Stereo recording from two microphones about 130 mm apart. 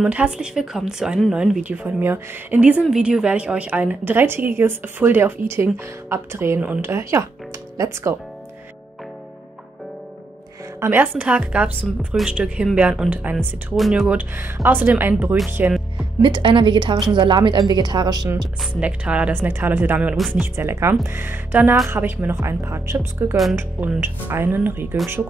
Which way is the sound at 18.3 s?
10° right (ahead or behind).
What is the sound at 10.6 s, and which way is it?
A woman's voice, 20° right (ahead or behind).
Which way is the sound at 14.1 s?
15° right (ahead or behind).